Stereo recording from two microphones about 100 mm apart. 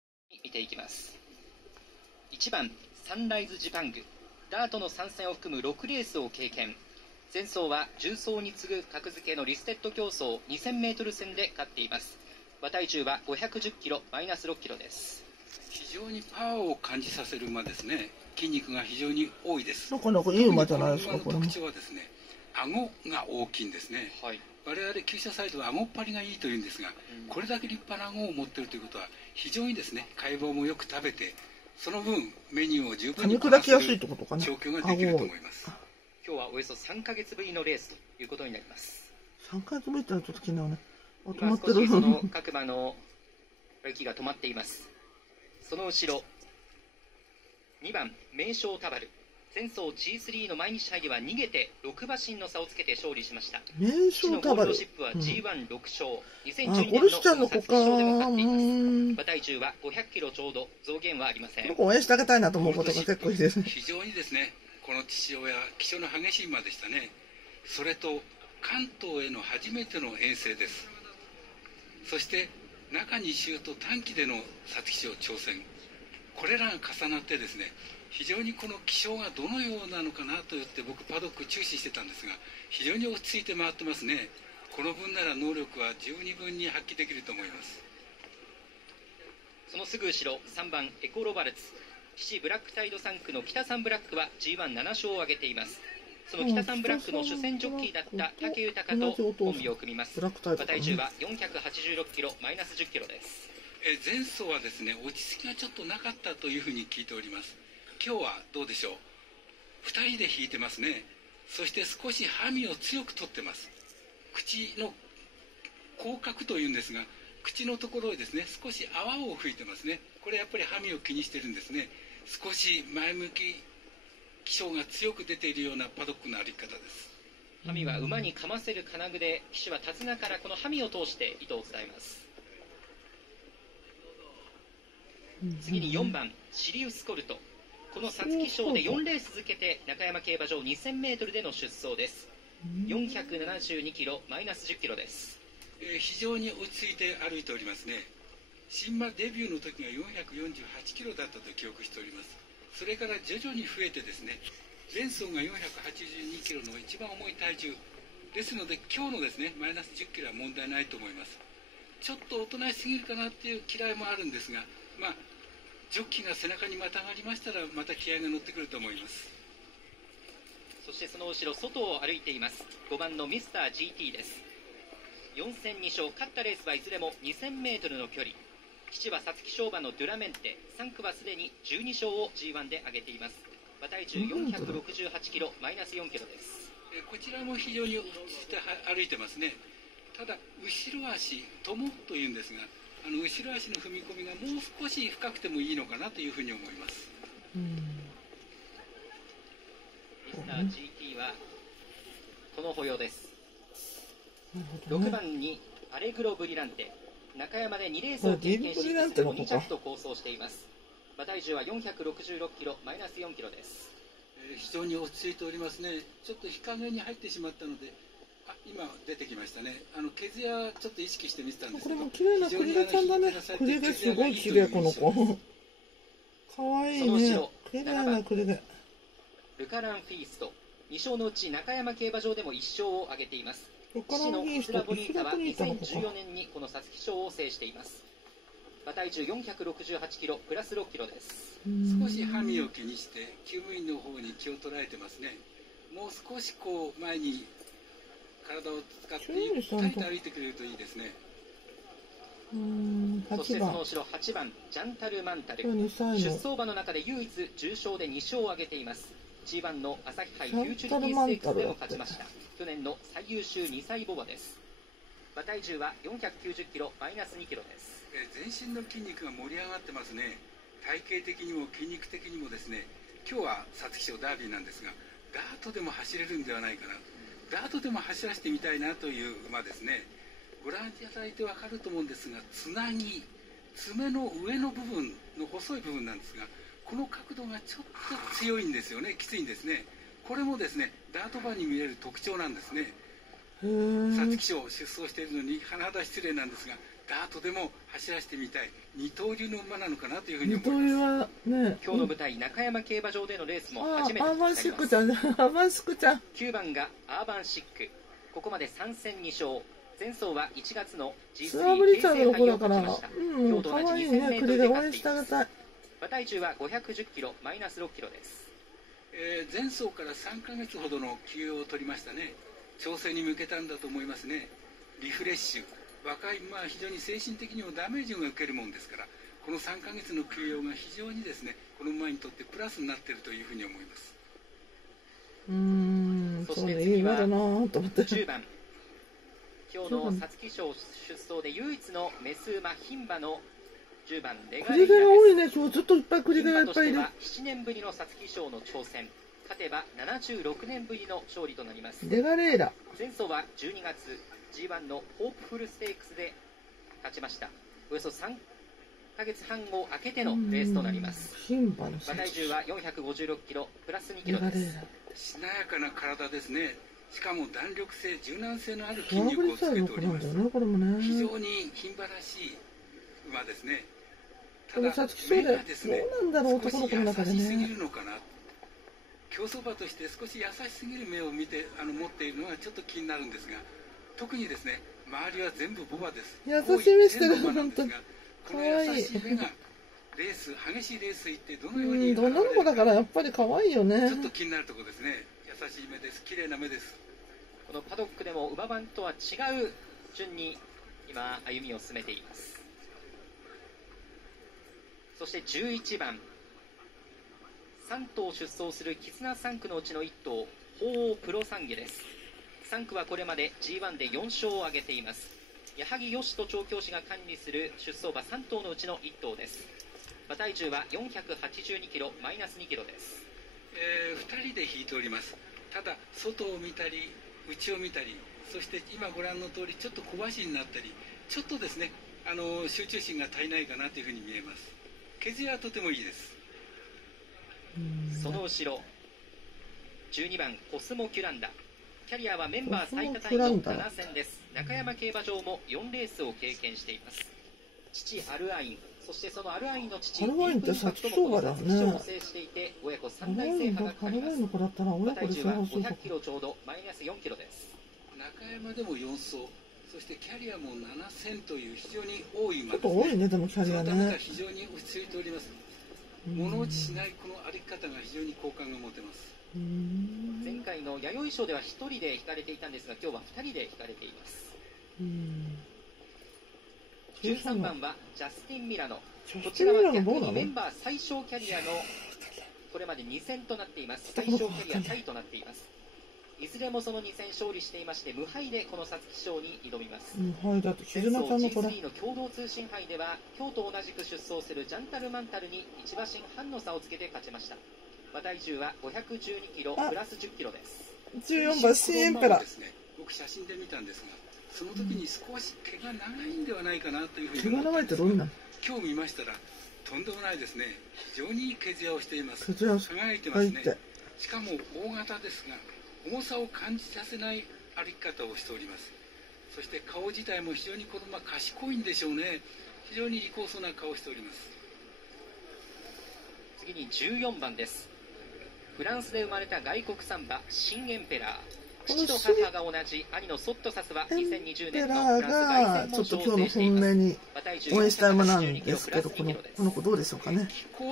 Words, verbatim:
見ていきます。いちばんサンライズジパング、ダートの参戦を含むろくレースを経験。前走は重走に次ぐ格付けのリステッド競争 にせんメートル 戦で勝っています。馬体重はごひゃくじゅっキロマイナスろっキロです。非常にパワーを感じさせる馬ですね。筋肉が非常に多いです。なかなかいい馬じゃないですか。これの特徴はですね、顎が大きいんですね。はい、我々厩舎サイドは顎っ張りがいいというんですが、うん、これだけ立派な顎を持っているということは非常にですね、解剖もよく食べて、その分メニューを十分にこなせる状況ができると思います。今日はおよそさんかげつぶりのレースということになります。さんかげつぶりってのはちょっと気になるね。止まってる。少しその各馬の歩きが止まっています。その後ろにばん名将タバル、前走 ジースリー の毎日杯では逃げてろく馬身の差をつけて勝利しました。名将タバル、ゴールドシップは ジーワンろく 勝、うん、にせんじゅうにねんの皐月賞でも勝っています。馬体重はごひゃくキロちょうど、増減はありません。応援してあげたいなと思うことが結構いいですね。非常にですね、この父親気性の激しい馬でしたね。それと関東への初めての遠征です。そして中に週と短期での皐月賞挑戦、これらが重なってですね、非常にこの気性がどのようなのかなと言って僕パドック注視してたんですが、非常に落ち着いて回ってますね。この分なら能力は十二分に発揮できると思います。そのすぐ後ろさんばんエコロバルツ、父ブラックタイドさん区の北サンブラックは ジーワンなな 勝を挙げています。その北サンブラックの主戦ジョッキーだった武豊とコンビを組みます。馬体重はよんひゃくはちじゅうろくキロマイナスじゅっキロです。え前走はですね、落ち着きがちょっとなかったというふうに聞いております。今日はどうでしょう。ふたりで引いてますね。そして少しハミを強く取ってます。口の口角というんですが、口のところへですね、少し泡を吹いてますね。これやっぱりハミを気にしてるんですね。少し前向き気性が強く出ているようなパドックの歩き方です。ハミは馬にかませる金具で、騎手は手綱からこのハミを通して意図を伝えます。次によんばんシリウスコルト、この皐月賞でよんレース続けて中山競馬場 にせんメートル での出走です。よんひゃくななじゅうにキロマイナスじゅっキロです。えー、非常に落ち着いて歩いておりますね。新馬デビューの時がよんひゃくよんじゅうはちキロだったと記憶しております。それから徐々に増えてですね、前走がよんひゃくはちじゅうにキロの一番重い体重ですので、今日のですねマイナスじゅっキロは問題ないと思います。ちょっとおとなしすぎるかなっていう嫌いもあるんですが、まあジョッキーが背中にまたがりましたらまた気合が乗ってくると思います。そしてその後ろ外を歩いていますごばんのミスター ジーティー です。よん戦に勝、勝ったレースはいずれも にせんメートル の距離。父は皐月賞馬のドゥラメンテ、さん区はすでにじゅうに勝を ジーワン で挙げています。馬体重よんひゃくろくじゅうはちキロマイナスよんキロです。えこちらも非常に落ち着いて歩いてますね。ただ後ろ足ともというんですが、あの後ろ足の踏み込みがもう少し深くてもいいのかなというふうに思います。ミスター ジーティー はこの歩様です。ろくばんにアレグロブリランテ、中山でにレースを経験しに着と構想しています。馬体重はよんひゃくろくじゅうろくキロマイナスよんキロです。えー、非常に落ち着いておりますね。ちょっと日陰に入ってしまったので、あ今出てきましたね。あの毛艶ちょっと意識して見てたんですけど、これも綺麗なクリレちゃんだね。クリレすごい綺麗この子。可愛いね。綺麗なクリレ。ルカランフィースト、に勝のうち中山競馬場でもいち勝を挙げています。父のイスラボニータはにせんじゅうよねんにこの皐月賞を制しています。馬体重よんひゃくろくじゅうはちキロプラスろっキロです。少しハミを気にして厩務員の方に気を取られてますね。もう少しこう前に体を使ってゆったりと歩いてくれるといいですね。そしてその後ろはちばんジャンタルマンタル、出走馬の中で唯一重賞でに勝を挙げています。 ジーワン の朝日杯フューチュリティステークスでも勝ちました。去年の最優秀にさい牡馬です。馬体重はよんひゃくきゅうじゅっキロマイナスにキロです。え全身の筋肉が盛り上がってますね。体型的にも筋肉的にもですね、今日は皐月賞ダービーなんですが、ダートでも走れるんではないかな。 ダートでも走らせてみたいなという馬ですね。ご覧いただいて分かると思うんですが、つなぎ、爪の上の部分の細い部分なんですが、この角度がちょっと強いんですよね。きついんですね。これもですね、ダート馬に見える特徴なんですね。皐月賞出走しているのに甚だ失礼なんですが、ダートでも走らせてみたい二刀流の馬なのかなというふうに思います。ね、今日の舞台中山競馬場でのレースも初めてになります。アーバンシックちゃん、アーバンシックちゃん。きゅうばんがアーバンシック。ここまでさんせんにしょう。前走はいちがつの ジースリー 京成杯を勝ちました。今日と同じにせんメートルで勝っています。馬体重はごひゃくじゅっキロ、マイナスろっキロです。えー、前走からさんかげつほどの休養を取りましたね。調整に向けたんだと思いますね。リフレッシュ、若い馬は非常に精神的にもダメージを受けるもんですから、このさんかげつの休養が非常にですね、この馬にとってプラスになっているというふうに思います。うーん、そして次はじゅうばん、今日の皐月賞出走で唯一のメス馬牝馬のじゅうばんレガリーナです。栗毛が多いね。今日ちょっといっぱい栗毛がいっぱいいる。牝馬としてはななねんぶりの皐月賞の挑戦、勝てばななじゅうろくねんぶりの勝利となります。レガレーラ、前走はじゅうにがつ ジーワン のホープフルステークスで勝ちました。およそさんかげつはんを空けてのレースとなります。馬体重はよんひゃくごじゅうろくキロ、プラスにキロです。しなやかな体ですね。しかも弾力性、柔軟性のある筋肉をつけております。非常に牝馬らしい馬ですね。ただ目がですね、少し優しすぎるのかな。競走馬として少し優しすぎる目を見てあの持っているのがちょっと気になるんですが、特にですね、周りは全部ボバです。優しい目してる。本当にこの優しい目がレース、激しいレース行ってどのように、女の子だからやっぱり可愛いよね。ちょっと気になるところですね。優しい目です。綺麗な目です。このパドックでも馬番とは違う順に今歩みを進めています。そしてじゅういちばん、さん頭出走する絆さん区のうちのいっ頭、鳳凰プロサンゲです。さん区はこれまで ジーワン でよん勝を挙げています。矢作義人調教師が管理する出走馬さん頭のうちのいっ頭です。馬体重はよんひゃくはちじゅうにキロ、マイナスにキロです。えー、ふたりで引いております。ただ外を見たり内を見たり、そして今ご覧の通りちょっと小走りになったり、ちょっとですね、あの集中心が足りないかなというふうに見えます。毛艶はとてもいいです。その後ろじゅうにばんコスモキュランダ、キャリアはメンバー最多タイのななせんです。中山競馬場もよんレースを経験しています。父アルアイン、そしてそのアルアインの父アルアインって皐月賞馬だね。を制していて親子三大制覇がかかります。馬体重はごひゃくキロちょうど、マイナスよんキロです。中山でもよん走、そしてキャリアもななせんという非常に多い馬ですね。ちょっと多いね。でもキャリアね、そのためか非常に落ち着いております。物落ちしないこの歩き方が非常に好感が持てます。前回の弥生賞ではひとりで引かれていたんですが、今日はふたりで引かれています。じゅうさんばんはジャスティン・ミラノ、こちらは逆にメンバー最小キャリアのこれまでに戦となっています。最小キャリアタイとなっています。いずれもそのに戦勝利していまして、無敗でこの皐月賞に挑みます。無敗だって絆さんのこれ。ジースリー の共同通信杯では今日と同じく出走するジャンタルマンタルにいち馬身半の差をつけて勝ちました。馬体重はごひゃくじゅうにキロ、プラスじゅっキロです。じゅうよんばんシーエンペラですね。僕写真で見たんですが、その時に少し毛が長いんではないかなというふうに思って、毛が長いってどんな、今日見ましたらとんでもないですね。非常にいい毛艶をしています。輝いてますね。しかも大型ですが重さを感じさせない歩き方をしております。そして顔自体も非常にこの馬賢いんでしょうね。非常に利口そうな顔をしております。次にじゅうよんばんです。フランスで生まれた外国産馬シンエンペラー、父と母が同じ兄のソットサスはにせんにじゅうねんのフランス凱旋門賞を制しています。馬体重よんひゃくはちじゅうにキロ、プラスにキロです。この子どうでしょうかね。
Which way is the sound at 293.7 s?
40° left (ahead or behind).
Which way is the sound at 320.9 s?
20° left (ahead or behind).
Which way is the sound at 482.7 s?
35° right (ahead or behind).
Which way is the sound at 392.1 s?
40° left (ahead or behind).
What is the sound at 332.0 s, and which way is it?
Speech, 15° left (ahead or behind).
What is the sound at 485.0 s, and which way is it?
A woman's voice, 30° right (ahead or behind).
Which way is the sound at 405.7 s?
20° left (ahead or behind).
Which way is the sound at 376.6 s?
25° left (ahead or behind).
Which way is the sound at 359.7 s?
20° left (ahead or behind).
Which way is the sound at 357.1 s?
25° left (ahead or behind).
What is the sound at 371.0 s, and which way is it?
A woman's voice, 25° left (ahead or behind).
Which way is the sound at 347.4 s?
20° left (ahead or behind).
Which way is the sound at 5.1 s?
30° left (ahead or behind).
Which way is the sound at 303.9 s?
50° left (ahead or behind).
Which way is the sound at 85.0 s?
35° left (ahead or behind).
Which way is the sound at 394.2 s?
25° left (ahead or behind).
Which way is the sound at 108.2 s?
30° left (ahead or behind).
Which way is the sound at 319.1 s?
20° left (ahead or behind).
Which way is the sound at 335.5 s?
45° left (ahead or behind).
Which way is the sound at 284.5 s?
25° left (ahead or behind).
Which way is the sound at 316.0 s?
20° left (ahead or behind).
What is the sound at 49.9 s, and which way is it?
Speech, 40° right (ahead or behind).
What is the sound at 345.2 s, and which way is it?
Speech, 50° left (ahead or behind).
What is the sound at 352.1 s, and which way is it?
Speech, 40° left (ahead or behind).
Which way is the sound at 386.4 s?
35° left (ahead or behind).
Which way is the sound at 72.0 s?
45° right (ahead or behind).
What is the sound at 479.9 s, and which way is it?
Speech, 35° left (ahead or behind).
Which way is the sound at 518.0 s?
30° left (ahead or behind).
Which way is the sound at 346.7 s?
35° left (ahead or behind).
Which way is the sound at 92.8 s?
40° right (ahead or behind).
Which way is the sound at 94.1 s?
40° right (ahead or behind).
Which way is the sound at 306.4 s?
20° left (ahead or behind).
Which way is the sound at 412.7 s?
20° left (ahead or behind).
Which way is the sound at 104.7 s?
35° left (ahead or behind).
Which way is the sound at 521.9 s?
25° left (ahead or behind).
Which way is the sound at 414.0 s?
30° left (ahead or behind).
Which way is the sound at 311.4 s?
30° left (ahead or behind).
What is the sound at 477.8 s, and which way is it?
A woman's voice, 35° right (ahead or behind).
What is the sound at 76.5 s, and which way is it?
A man's voice, 45° right (ahead or behind).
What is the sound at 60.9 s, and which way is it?
Speech, 40° right (ahead or behind).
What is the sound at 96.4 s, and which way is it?
Speech, 35° left (ahead or behind).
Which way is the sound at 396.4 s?
20° left (ahead or behind).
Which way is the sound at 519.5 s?
25° left (ahead or behind).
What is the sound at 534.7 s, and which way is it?
A woman's voice, 15° left (ahead or behind).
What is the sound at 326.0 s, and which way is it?
A man's voice, 15° left (ahead or behind).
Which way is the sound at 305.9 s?
50° left (ahead or behind).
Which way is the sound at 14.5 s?
35° left (ahead or behind).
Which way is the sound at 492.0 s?
25° left (ahead or behind).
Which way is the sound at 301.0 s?
50° left (ahead or behind).